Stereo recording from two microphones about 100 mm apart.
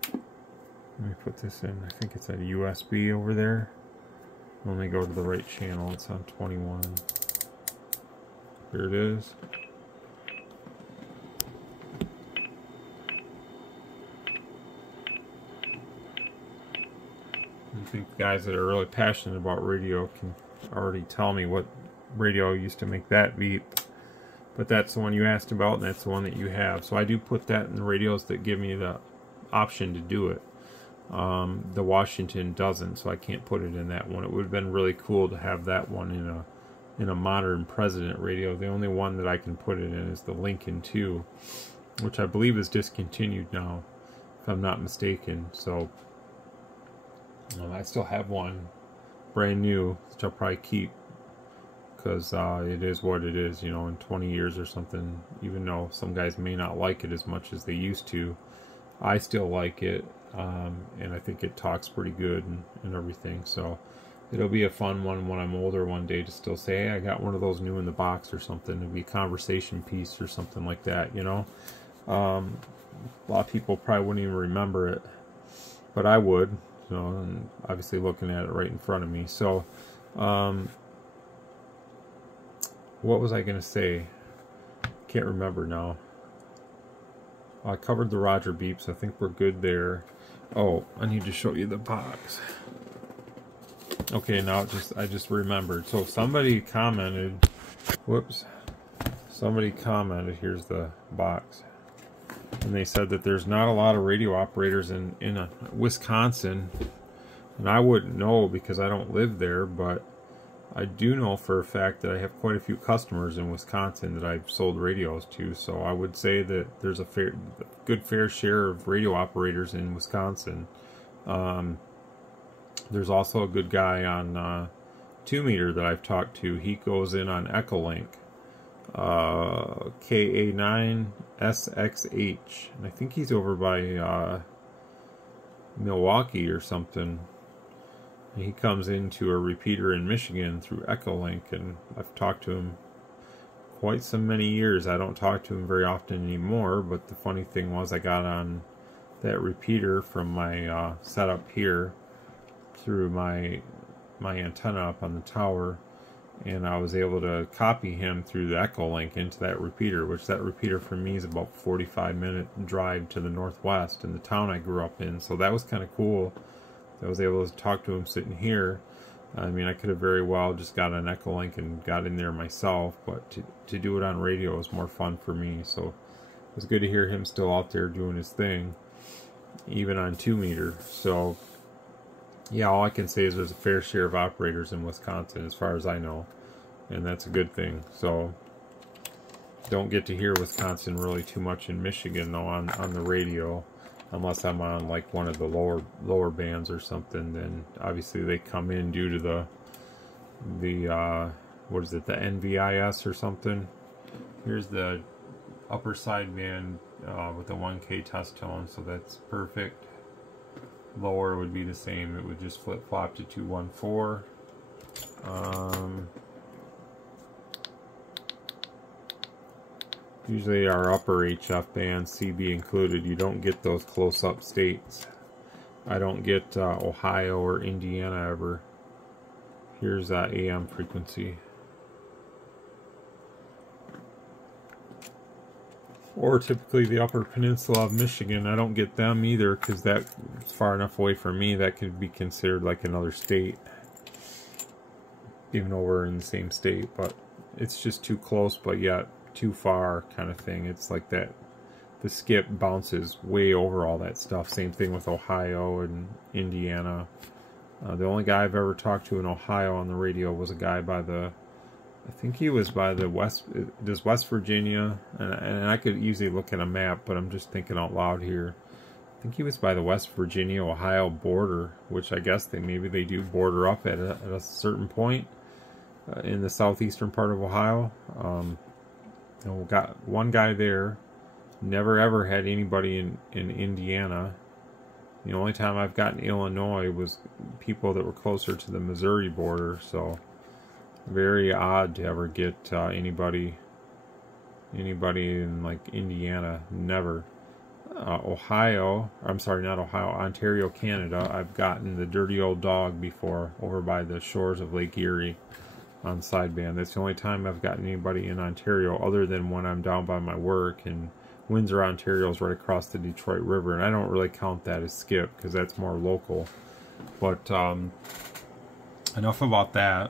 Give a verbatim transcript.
Let me put this in. I think it's a U S B over there. Let me go to the right channel. It's on twenty-one. Here it is. I think guys that are really passionate about radio can already tell me what radio used to make that beep. But that's the one you asked about, and that's the one that you have. So I do put that in the radios that give me the option to do it. Um, the Washington doesn't, so I can't put it in that one. It would have been really cool to have that one in a in a modern President radio. The only one that I can put it in is the Lincoln two, which I believe is discontinued now, if I'm not mistaken. So um, I still have one brand new, which I'll probably keep, because uh, it is what it is, you know, in twenty years or something. Even though some guys may not like it as much as they used to, I still like it, um, and I think it talks pretty good and, and everything. So it'll be a fun one when I'm older one day to still say, hey, I got one of those new in the box or something. It'll be a conversation piece or something like that, you know. Um, a lot of people probably wouldn't even remember it, but I would, you know, and obviously looking at it right in front of me. So um, what was I going to say? Can't remember now. I covered the Roger beeps. I think we're good there. Oh, I need to show you the box. Okay, now just I just remembered. So somebody commented, whoops, somebody commented, here's the box, and they said that there's not a lot of radio operators in, in a, Wisconsin, and I wouldn't know because I don't live there, but I do know for a fact that I have quite a few customers in Wisconsin that I've sold radios to, so I would say that there's a fair, good fair share of radio operators in Wisconsin. Um, there's also a good guy on uh, two meter that I've talked to. He goes in on Echolink, uh, K A nine S X H, and I think he's over by uh, Milwaukee or something. He comes into a repeater in Michigan through Echolink, and I've talked to him quite so many years. I don't talk to him very often anymore, but the funny thing was I got on that repeater from my uh, setup here through my my antenna up on the tower, and I was able to copy him through the Echolink into that repeater, which that repeater for me is about forty-five minute drive to the northwest in the town I grew up in. So that was kind of cool. I was able to talk to him sitting here. I mean, I could have very well just got an Echolink and got in there myself, but to, to do it on radio is more fun for me. So It was good to hear him still out there doing his thing, even on two meter. So, yeah, all I can say is there's a fair share of operators in Wisconsin, as far as I know, and that's a good thing. So, don't get to hear Wisconsin really too much in Michigan, though, on on the radio, unless I'm on like one of the lower lower bands or something. Then obviously they come in due to the the uh, what is it, the N V I S or something. Here's the upper sideband uh, with the one K test tone, so that's perfect. Lower would be the same, it would just flip flop to two one four. Um, usually our upper H F bands, C B included, you don't get those close-up states. I don't get uh, Ohio or Indiana ever. Here's that A M frequency. Or typically the Upper Peninsula of Michigan. I don't get them either because that's far enough away from me that could be considered like another state, even though we're in the same state. But it's just too close but yet too far kind of thing. It's like that, the skip bounces way over all that stuff. Same thing with Ohio and Indiana. Uh, the only guy I've ever talked to in Ohio on the radio was a guy by the, I think he was by the West, does West Virginia, and, and I could easily look at a map, but I'm just thinking out loud here. I think he was by the West Virginia Ohio border, which I guess they maybe they do border up at a, at a certain point uh, in the southeastern part of Ohio. Um, and we got one guy there. Never ever had anybody in in Indiana. The only time I've gotten Illinois was people that were closer to the Missouri border, so very odd to ever get uh, anybody anybody in like Indiana. Never. uh, Ohio, I'm sorry, not Ohio, Ontario, Canada. I've gotten the Dirty Old Dog before over by the shores of Lake Erie on sideband. That's the only time I've gotten anybody in Ontario other than when I'm down by my work, and Windsor, Ontario is right across the Detroit River, and I don't really count that as skip because that's more local. But um, enough about that.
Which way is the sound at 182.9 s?
30° left (ahead or behind).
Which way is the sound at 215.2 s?
15° left (ahead or behind).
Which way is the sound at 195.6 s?
20° left (ahead or behind).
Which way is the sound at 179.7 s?
25° left (ahead or behind).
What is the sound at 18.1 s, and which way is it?
Speech, 15° left (ahead or behind).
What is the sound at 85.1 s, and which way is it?
Speech, 15° left (ahead or behind).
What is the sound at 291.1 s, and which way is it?
Speech, 25° left (ahead or behind).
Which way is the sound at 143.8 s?
25° left (ahead or behind).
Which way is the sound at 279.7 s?
25° left (ahead or behind).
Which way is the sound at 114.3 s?
20° left (ahead or behind).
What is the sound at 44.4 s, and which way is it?
Speech, 30° left (ahead or behind).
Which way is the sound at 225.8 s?
10° left (ahead or behind).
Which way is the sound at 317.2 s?
5° left (ahead or behind).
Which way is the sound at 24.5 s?
20° left (ahead or behind).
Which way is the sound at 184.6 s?
30° left (ahead or behind).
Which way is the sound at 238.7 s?
25° left (ahead or behind).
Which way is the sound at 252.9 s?
30° left (ahead or behind).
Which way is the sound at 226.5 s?
20° left (ahead or behind).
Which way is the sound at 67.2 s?
25° left (ahead or behind).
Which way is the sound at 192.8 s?
30° left (ahead or behind).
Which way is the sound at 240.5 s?
20° left (ahead or behind).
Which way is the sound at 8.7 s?
20° left (ahead or behind).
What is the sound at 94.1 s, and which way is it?
Speech, 15° left (ahead or behind).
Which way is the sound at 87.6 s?
30° left (ahead or behind).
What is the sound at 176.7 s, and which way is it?
Speech, 45° left (ahead or behind).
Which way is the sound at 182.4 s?
35° left (ahead or behind).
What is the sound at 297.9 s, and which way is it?
Speech, 20° left (ahead or behind).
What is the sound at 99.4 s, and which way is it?
Speech, 15° left (ahead or behind).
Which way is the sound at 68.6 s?
35° left (ahead or behind).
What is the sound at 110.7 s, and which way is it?
Speech, 20° left (ahead or behind).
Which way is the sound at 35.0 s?
20° left (ahead or behind).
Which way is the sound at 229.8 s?
25° left (ahead or behind).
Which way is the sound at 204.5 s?
20° left (ahead or behind).